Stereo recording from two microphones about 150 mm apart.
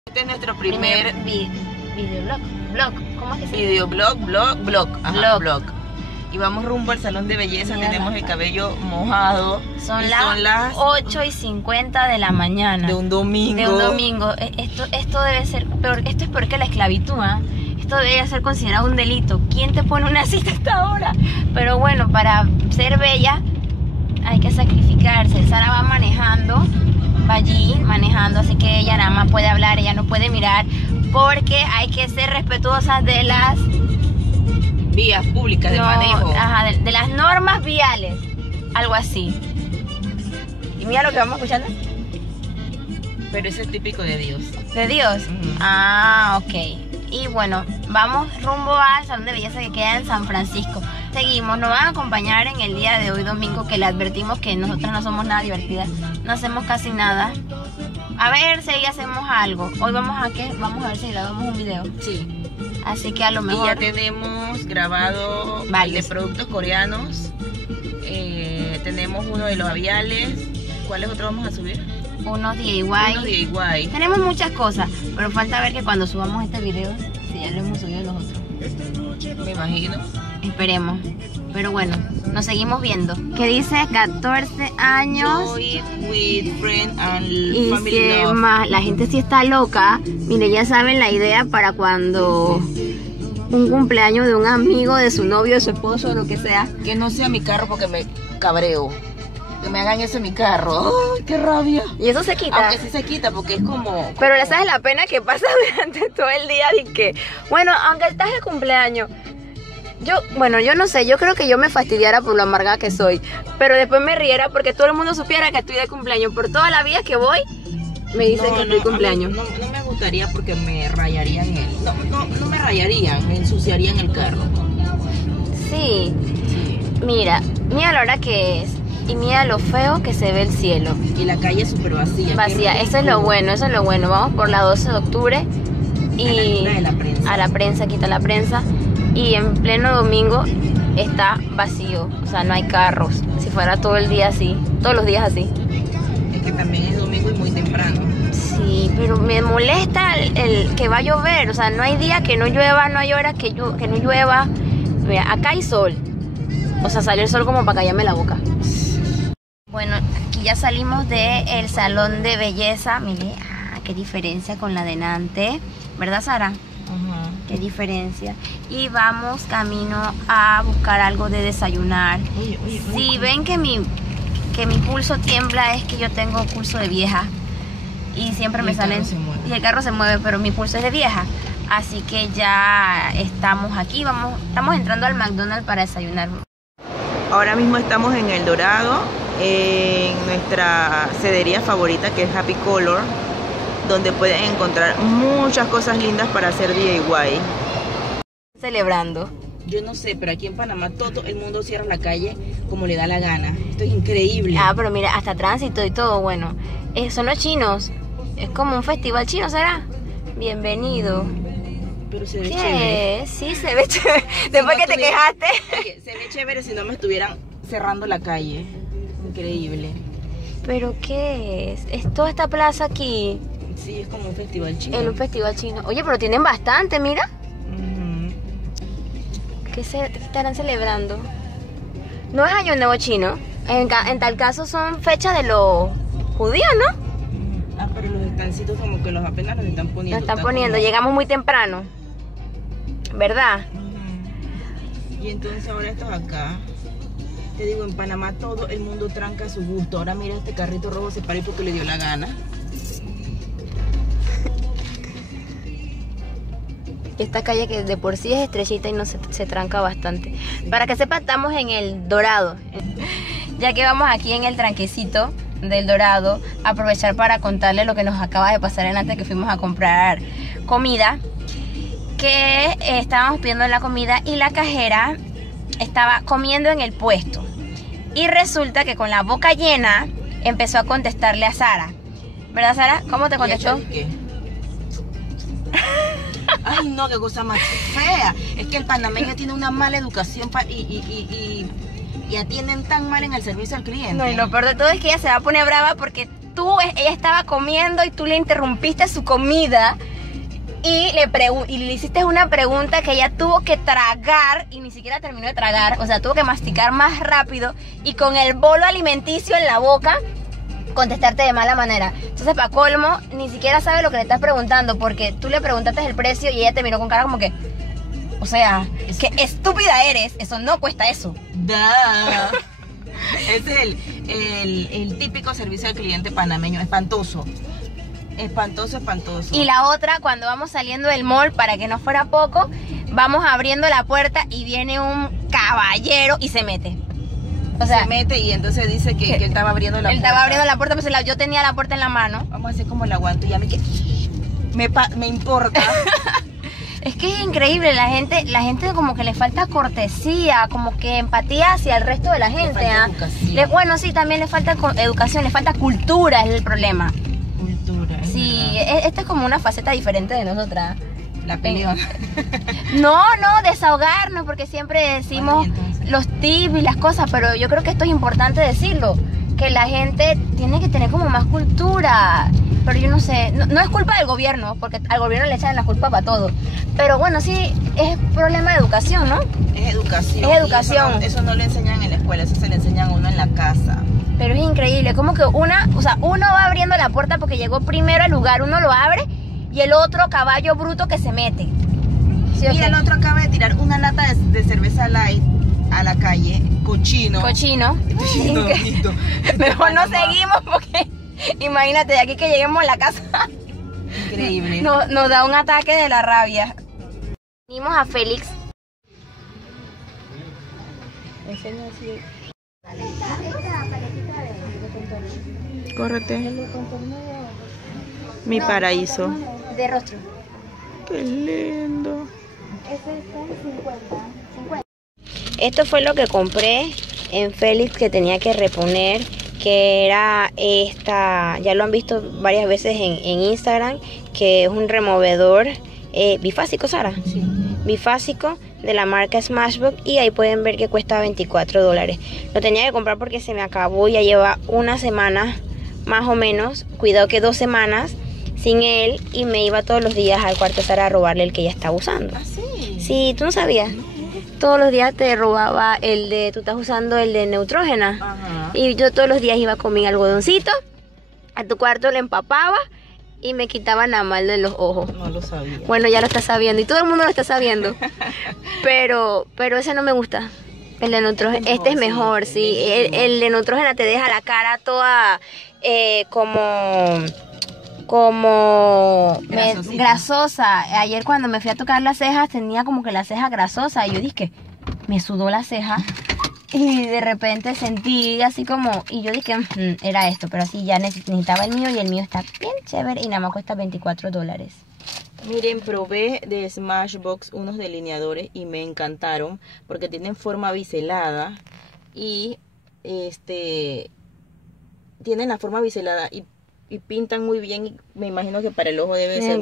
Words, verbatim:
Este es nuestro primer vi videoblog. Blog. ¿Cómo es que se llama? Videoblog, blog, blog. Ajá, blog. blog. Y vamos rumbo al salón de belleza. Mira, tenemos el cabello mojado. Son, la son las ocho y cincuenta de la mañana. De un domingo. De un domingo. Esto, esto debe ser peor. Esto es peor que la esclavitud, ¿eh? Esto debe ser considerado un delito. ¿Quién te pone una cita a esta hora? Pero bueno, para ser bella hay que sacrificarse. Sara va manejando, va allí manejando, así que ella nada más puede hablar, ella no puede mirar, porque hay que ser respetuosas de las vías públicas, no, de manejo. Ajá, de, de las normas viales, algo así. Y mira lo que vamos escuchando. Pero ese es típico de Dios. ¿De Dios? Uh-huh. Ah, ok. Y bueno, vamos rumbo al salón de belleza que queda en San Francisco. Seguimos, nos van a acompañar en el día de hoy domingo, que le advertimos que nosotros no somos nada divertidas, no hacemos casi nada. A ver si hacemos algo. Hoy vamos a qué, vamos a ver si grabamos un video. Sí. Así que a lo mejor. Y ya tenemos grabado varios de productos coreanos. Eh, tenemos uno de los labiales. ¿Cuáles otros vamos a subir? Unos D I Y. Unos D I Y. Tenemos muchas cosas, pero falta ver que cuando subamos este video, si ya lo hemos subido nosotros. Me imagino. Esperemos. Pero bueno, nos seguimos viendo. ¿Qué dice? catorce años. Joy with friend and y family si love. Más, la gente sí está loca. Mire, ya saben la idea para cuando un cumpleaños de un amigo, de su novio, de su esposo, lo que sea. Que no sea mi carro porque me cabreo. Que me hagan eso en mi carro. ¡Ay, qué rabia! Y eso se quita. Aunque sí se quita porque es como... como... Pero le sabes la pena que pasa durante todo el día y que... Bueno, aunque estás de cumpleaños... Yo, bueno, yo no sé, yo creo que yo me fastidiara por lo amargada que soy. Pero después me riera porque todo el mundo supiera que estoy de cumpleaños. Por toda la vida que voy, me dicen no, que estoy de no, cumpleaños. No, no me gustaría porque me rayarían el... No, no, no me rayarían, me ensuciarían el carro. Sí. sí. Mira, mira la hora que es. Y mira lo feo que se ve el cielo. Y la calle es súper vacía. Vacía, eso es lo bueno, eso es lo bueno. Vamos por la doce de octubre y a la, la prensa. a la prensa, quita la prensa. Y en pleno domingo está vacío, o sea, no hay carros. Si fuera todo el día así, todos los días así. Es que también es domingo y muy temprano. Sí, pero me molesta el, el que va a llover, o sea, no hay día que no llueva, no hay hora que, que no llueva. Mira, acá hay sol, o sea, salió el sol como para callarme la boca. Bueno, aquí ya salimos del salón de belleza. Mire, ah, qué diferencia con la de Nante, ¿verdad, Sara? Uh-huh. Qué diferencia. Y vamos camino a buscar algo de desayunar. Oye, oye, si oye. ven que mi, que mi pulso tiembla, es que yo tengo pulso de vieja. Y siempre y me salen... Y el carro se mueve, pero mi pulso es de vieja. Así que ya estamos aquí, vamos, estamos entrando al McDonald's para desayunar. Ahora mismo estamos en El Dorado, en nuestra cedería favorita, que es Happy Color, donde pueden encontrar muchas cosas lindas para hacer D I Y. Celebrando. Yo no sé, pero aquí en Panamá todo el mundo cierra la calle como le da la gana. Esto es increíble. Ah, pero mira, hasta tránsito y todo, bueno. Eh, son los chinos. Es como un festival chino, ¿será? Bienvenido. Pero se ve ¿Qué? chévere. Sí, se ve chévere. Después si no que te quejaste. Oye, se ve chévere si no me estuvieran cerrando la calle. Increíble. ¿Pero qué es? ¿Es toda esta plaza aquí? Sí, es como un festival chino. Es un festival chino. Oye, pero tienen bastante, mira. Uh-huh. ¿Qué se qué estarán celebrando? No es Año Nuevo chino. En, en tal caso son fechas de los judíos, ¿no? Ah, pero los estancitos como que los apenas los están poniendo. Los están poniendo, como... llegamos muy temprano, ¿verdad? Uh-huh. Y entonces ahora estos acá, te digo, en Panamá todo el mundo tranca a su gusto. Ahora mira, este carrito rojo se paró porque le dio la gana. Esta calle que de por sí es estrechita y no se, se tranca bastante. Para que sepan, estamos en el Dorado. Ya que vamos aquí en el tranquecito del Dorado, aprovechar para contarles lo que nos acaba de pasar antes que fuimos a comprar comida. Que eh, estábamos pidiendo la comida y la cajera estaba comiendo en el puesto. Y resulta que con la boca llena empezó a contestarle a Sara. ¿Verdad, Sara? ¿Cómo te contestó? Ay, no, qué cosa más fea. Es que el panameño tiene una mala educación y, y, y, y, y atienden tan mal en el servicio al cliente. No, y lo peor de todo es que ella se va a poner brava porque tú, ella estaba comiendo y tú le interrumpiste su comida y le, y le hiciste una pregunta que ella tuvo que tragar y ni siquiera terminó de tragar. O sea, tuvo que masticar más rápido y con el bolo alimenticio en la boca contestarte de mala manera. Entonces, para colmo, ni siquiera sabe lo que le estás preguntando porque tú le preguntaste el precio y ella te miró con cara como que, o sea, es que estúpida eres, eso no cuesta eso. Da. Ese es el, el, el típico servicio al cliente panameño, espantoso. Espantoso, espantoso. Y la otra, cuando vamos saliendo del mall, para que no fuera poco, vamos abriendo la puerta y viene un caballero y se mete. O sea, se mete y entonces dice que, que él estaba abriendo la él puerta. Él estaba abriendo la puerta, pero yo tenía la puerta en la mano. Vamos a hacer como la aguanto y a mí que me, me importa. Es que es increíble, la gente, la gente como que le falta cortesía, como que empatía hacia el resto de la gente. Le falta ¿eh? le, bueno, sí, también le falta educación, le falta cultura, es el problema. Cultura. Sí, es, esta es como una faceta diferente de nosotras. La peleona. No, no, desahogarnos, porque siempre decimos los tips y las cosas, pero yo creo que esto es importante decirlo, que la gente tiene que tener como más cultura. Pero yo no sé, no, no es culpa del gobierno, porque al gobierno le echan la culpa para todo. Pero bueno, sí, es problema de educación, ¿no? Es educación. Es educación. Eso no, eso no lo enseñan en la escuela, eso se le enseñan a uno en la casa. Pero es increíble, como que una, o sea, uno va abriendo la puerta porque llegó primero al lugar, uno lo abre y el otro caballo bruto que se mete. ¿Sí, Mira, okay? El otro acaba de tirar una lata de, de cerveza light a la calle, cochino. Cochino. Cochino. Mejor no seguimos porque imagínate, de aquí que lleguemos a la casa. Increíble. No, nos da un ataque de la rabia. Venimos a Félix. Enseña así. Córrete. Mi paraíso. De rostro. Qué lindo. Ese está en cincuenta. cincuenta. Esto fue lo que compré en Félix que tenía que reponer, que era esta, ya lo han visto varias veces en, en Instagram, que es un removedor eh, bifásico, Sara. Sí. Bifásico de la marca Smashbox y ahí pueden ver que cuesta veinticuatro dólares. Lo tenía que comprar porque se me acabó, ya lleva una semana más o menos, cuidado que dos semanas sin él y me iba todos los días al cuarto de Sara a robarle el que ella estaba usando. ¿Ah, sí? Sí, ¿tú no sabías? Todos los días te robaba el de, tú estás usando el de Neutrógena. Ajá. Y yo todos los días iba con mi algodoncito a tu cuarto, le empapaba y me quitaba nada más de los ojos. No lo sabía. Bueno, ya lo estás sabiendo y todo el mundo lo está sabiendo. pero pero ese no me gusta. El de Neutrógena. Este es mejor, sí. sí. El, el de Neutrógena te deja la cara toda eh, como... como me, grasosa. Ayer cuando me fui a tocar las cejas tenía como que la ceja grasosa y yo dije, me sudó la ceja y de repente sentí así como, y yo dije, mmm, era esto, pero así ya necesitaba el mío y el mío está bien chévere y nada más cuesta veinticuatro dólares. Miren, probé de Smashbox unos delineadores y me encantaron porque tienen forma biselada y este tienen la forma biselada y y pintan muy bien y me imagino que para el ojo debe ser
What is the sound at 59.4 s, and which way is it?
Speech, centre (ahead or behind).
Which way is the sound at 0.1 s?
25° left (ahead or behind).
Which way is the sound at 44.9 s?
5° right (ahead or behind).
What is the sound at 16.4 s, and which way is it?
Speech, centre (ahead or behind).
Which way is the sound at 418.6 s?
5° left (ahead or behind).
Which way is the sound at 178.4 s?
5° left (ahead or behind).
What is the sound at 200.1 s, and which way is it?
Speech, 85° left.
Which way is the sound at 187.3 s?
5° left (ahead or behind).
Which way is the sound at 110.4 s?
15° left (ahead or behind).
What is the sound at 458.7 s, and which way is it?
A woman's voice, 5° left (ahead or behind).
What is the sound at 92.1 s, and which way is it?
Speech, 10° right (ahead or behind).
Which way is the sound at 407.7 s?
5° right (ahead or behind).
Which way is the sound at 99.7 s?
10° left (ahead or behind).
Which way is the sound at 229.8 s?
30° left (ahead or behind).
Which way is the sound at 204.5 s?
Centre (ahead or behind).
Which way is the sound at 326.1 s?
20° left (ahead or behind).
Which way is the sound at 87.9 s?
15° left (ahead or behind).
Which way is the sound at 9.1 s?
5° right (ahead or behind).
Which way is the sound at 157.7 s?
25° left (ahead or behind).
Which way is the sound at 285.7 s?
15° right (ahead or behind).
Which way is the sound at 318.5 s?
10° right (ahead or behind).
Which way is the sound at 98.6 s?
25° left (ahead or behind).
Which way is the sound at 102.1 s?
5° left (ahead or behind).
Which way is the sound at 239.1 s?
75° left (ahead or behind).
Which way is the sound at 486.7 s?
10° left (ahead or behind).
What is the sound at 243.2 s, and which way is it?
Speech, 5° left (ahead or behind).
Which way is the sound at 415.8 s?
10° left (ahead or behind).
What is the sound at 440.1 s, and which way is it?
A woman's voice, centre (ahead or behind).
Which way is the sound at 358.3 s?
10° right (ahead or behind).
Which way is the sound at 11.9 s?
5° right (ahead or behind).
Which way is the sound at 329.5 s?
10° right (ahead or behind).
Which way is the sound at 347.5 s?
Centre (ahead or behind).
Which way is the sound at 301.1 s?
Centre (ahead or behind).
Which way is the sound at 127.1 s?
5° left (ahead or behind).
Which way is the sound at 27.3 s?
15° right (ahead or behind).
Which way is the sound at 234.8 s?
5° left (ahead or behind).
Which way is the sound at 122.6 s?
90° left.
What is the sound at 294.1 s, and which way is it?
Speech, 10° right (ahead or behind).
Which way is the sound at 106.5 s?
5° left (ahead or behind).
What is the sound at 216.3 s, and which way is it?
Speech, 90° left.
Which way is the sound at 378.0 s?
5° right (ahead or behind).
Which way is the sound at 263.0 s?
10° right (ahead or behind).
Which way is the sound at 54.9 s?
15° right (ahead or behind).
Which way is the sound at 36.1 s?
10° right (ahead or behind).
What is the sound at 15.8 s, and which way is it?
Speech, 10° right (ahead or behind).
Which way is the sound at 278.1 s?
Centre (ahead or behind).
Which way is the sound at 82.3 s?
5° right (ahead or behind).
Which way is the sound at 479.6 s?
20° left (ahead or behind).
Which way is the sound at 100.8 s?
5° right (ahead or behind).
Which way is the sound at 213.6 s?
15° left (ahead or behind).